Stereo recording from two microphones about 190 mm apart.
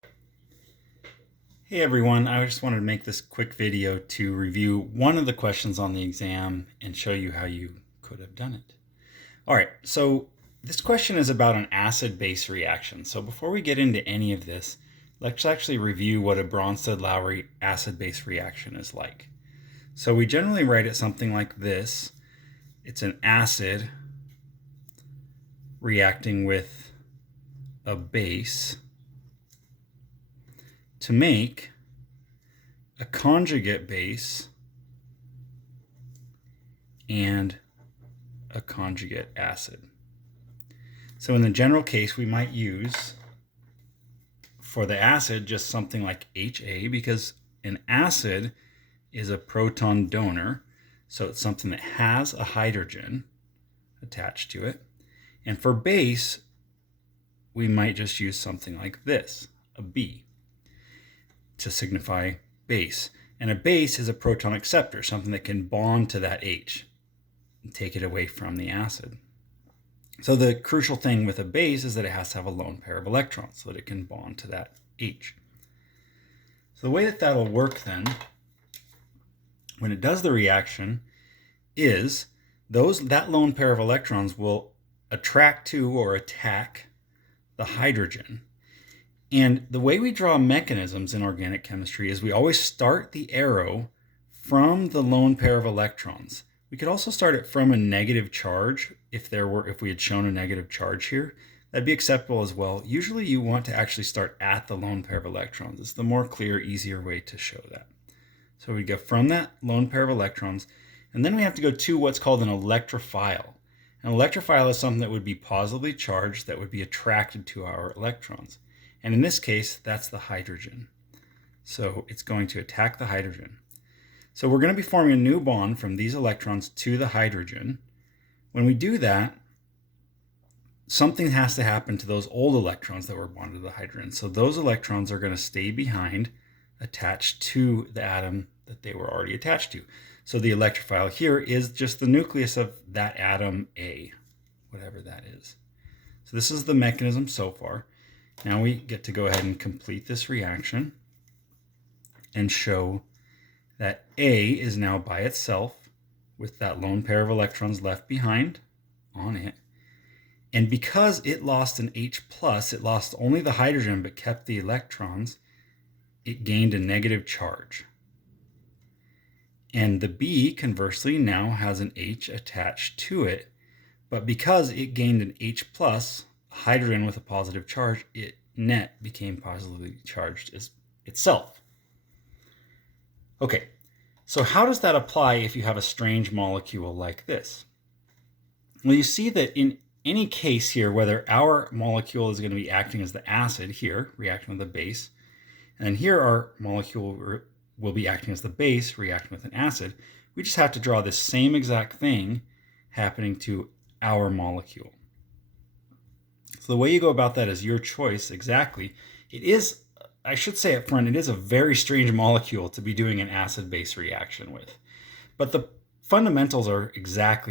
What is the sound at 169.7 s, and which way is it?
Speech, 50° left (ahead or behind).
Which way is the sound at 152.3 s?
55° left (ahead or behind).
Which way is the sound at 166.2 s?
50° left (ahead or behind).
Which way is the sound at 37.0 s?
55° left (ahead or behind).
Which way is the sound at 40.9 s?
55° left (ahead or behind).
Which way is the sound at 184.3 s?
30° left (ahead or behind).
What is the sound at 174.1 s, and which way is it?
Speech, 50° left (ahead or behind).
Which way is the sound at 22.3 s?
55° left (ahead or behind).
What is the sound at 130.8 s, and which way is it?
Speech, 55° left (ahead or behind).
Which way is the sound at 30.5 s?
55° left (ahead or behind).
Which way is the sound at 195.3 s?
45° left (ahead or behind).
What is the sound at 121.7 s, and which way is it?
Speech, 55° left (ahead or behind).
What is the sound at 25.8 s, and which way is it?
Speech, 55° left (ahead or behind).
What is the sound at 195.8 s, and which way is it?
Speech, 45° left (ahead or behind).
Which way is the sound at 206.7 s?
40° left (ahead or behind).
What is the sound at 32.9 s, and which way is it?
Speech, 55° left (ahead or behind).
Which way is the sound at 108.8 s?
55° left (ahead or behind).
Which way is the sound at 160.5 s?
55° left (ahead or behind).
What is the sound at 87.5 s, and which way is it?
Speech, 50° left (ahead or behind).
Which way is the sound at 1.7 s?
35° left (ahead or behind).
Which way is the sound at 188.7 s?
35° left (ahead or behind).